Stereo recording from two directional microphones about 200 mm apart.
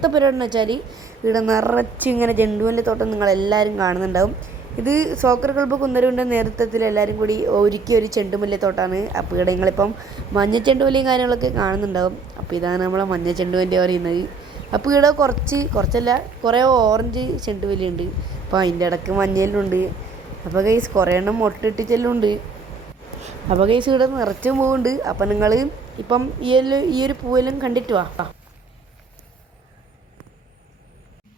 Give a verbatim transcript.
പരിപാടി വെച്ചാൽ ഇവിടെ നിറച്ച് ഇങ്ങനെ ജെണ്ടുവിൻ്റെ തോട്ടം നിങ്ങളെല്ലാവരും കാണുന്നുണ്ടാവും. ഇത് സോക്കർ ക്ലബ്ബ് കുന്നരുവിൻ്റെ നേതൃത്വത്തിൽ എല്ലാവരും കൂടി ഒരുക്കിയ ഒരു ചെണ്ടുമല്ലി തോട്ടമാണ്. അപ്പോൾ ഇവിടെ നിങ്ങളിപ്പം മഞ്ഞ ചെണ്ടുമല്ലിയും കാര്യങ്ങളൊക്കെ കാണുന്നുണ്ടാവും. അപ്പോൾ ഇതാണ് നമ്മളെ മഞ്ഞ ചെണ്ടുമല്ലി പറയുന്നത്. അപ്പോൾ ഇവിടെ കുറച്ച് കുറച്ചല്ല കുറേ ഓറഞ്ച് ചെണ്ടുമല്ലി ഉണ്ട്. അപ്പോൾ അതിൻ്റെ ഇടയ്ക്ക് മഞ്ഞയിലുണ്ട്. അപ്പോൾ ഗൈസ് കുറേ എണ്ണം മൊട്ടിട്ടിച്ചെല്ലുണ്ട്. അപ്പോൾ ഗൈസ് ഇവിടെ നിറച്ചും പൂവുണ്ട്. അപ്പം നിങ്ങൾ ഇപ്പം ഈ ഈ ഒരു പൂവെല്ലാം കണ്ടിട്ട് വാ.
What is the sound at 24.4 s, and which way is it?
A woman's voice, 10° right (ahead or behind).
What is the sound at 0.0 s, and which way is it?
Speech, 20° right (ahead or behind).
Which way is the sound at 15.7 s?
15° right (ahead or behind).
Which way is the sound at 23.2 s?
30° right (ahead or behind).